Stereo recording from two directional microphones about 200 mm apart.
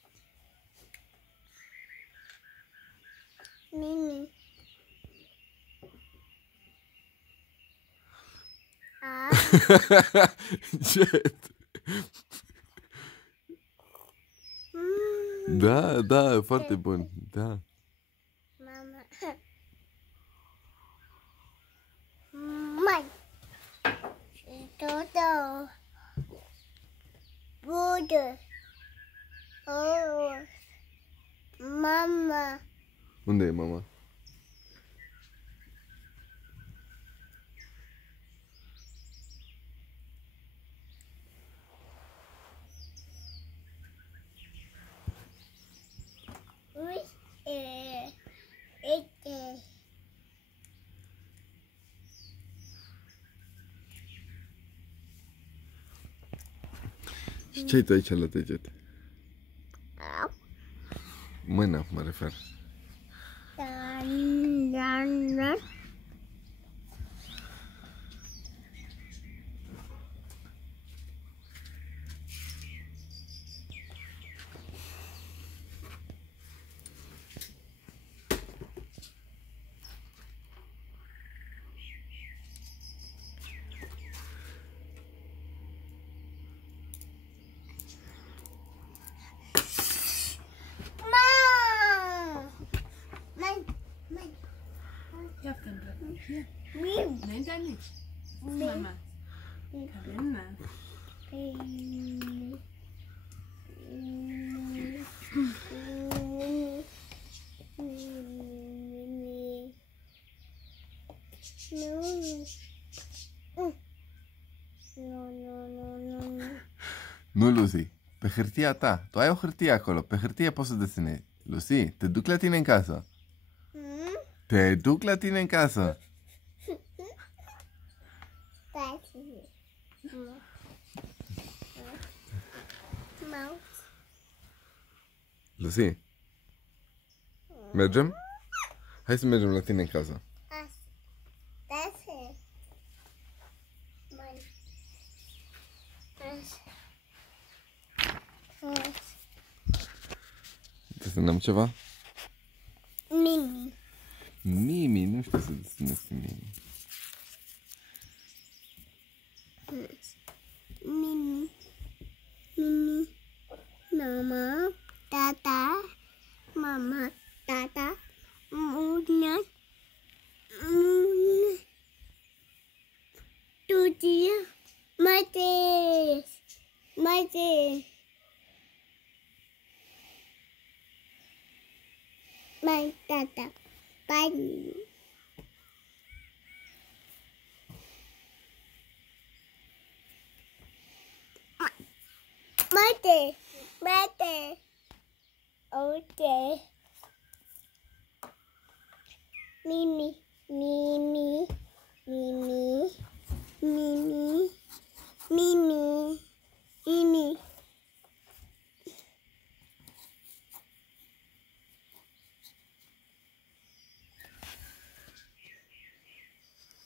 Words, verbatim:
Mimi. A. Нет. Da, da, foarte bun. Da. Mama. Mai. Toto. Bude. Oh. Mama. Unde e mama? Și ce ai tu aici la deget? Mâna, mă refer. Ia fă-mi plăcut. Nu-i da nici. Mama. Carina. Nu, Lucy. Pe hârtia ta. Tu ai o hârtie acolo. Pe hârtie poți să desenezi. Lucy, te duc la tine în casă. Te duc la tine în casă. Lucy, mergem? Hai să mergem la tine în casă. Desenăm ceva? Mimi. Mimi, nu știu să desenez Mimi. Mimi. Mimi. Mama, tata, mama, tata, muna, muna, tutia, mate, mate, my tata. Bye. Mate, mate, okay. Mimi, Mimi, Mimi, Mimi, Mimi, Mimi.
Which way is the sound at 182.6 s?
15° left (ahead or behind).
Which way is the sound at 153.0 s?
10° right (ahead or behind).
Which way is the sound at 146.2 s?
Centre (ahead or behind).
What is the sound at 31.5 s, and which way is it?
A child's voice, 10° left (ahead or behind).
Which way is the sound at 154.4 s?
35° right (ahead or behind).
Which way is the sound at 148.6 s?
15° left (ahead or behind).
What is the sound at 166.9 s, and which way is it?
Babbling, 5° left (ahead or behind).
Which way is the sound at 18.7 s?
Centre (ahead or behind).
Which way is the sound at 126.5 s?
5° left (ahead or behind).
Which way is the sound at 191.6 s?
10° left (ahead or behind).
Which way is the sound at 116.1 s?
10° left (ahead or behind).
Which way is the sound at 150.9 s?
20° right (ahead or behind).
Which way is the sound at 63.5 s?
5° left (ahead or behind).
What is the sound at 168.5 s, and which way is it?
Humming, centre (ahead or behind).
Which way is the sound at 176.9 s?
20° left (ahead or behind).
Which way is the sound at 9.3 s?
30° left (ahead or behind).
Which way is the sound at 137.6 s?
10° left (ahead or behind).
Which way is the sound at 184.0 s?
15° left (ahead or behind).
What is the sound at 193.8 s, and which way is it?
A child's voice, 10° left (ahead or behind).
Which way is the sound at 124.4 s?
10° left (ahead or behind).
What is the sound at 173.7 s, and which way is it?
A child's voice, 15° left (ahead or behind).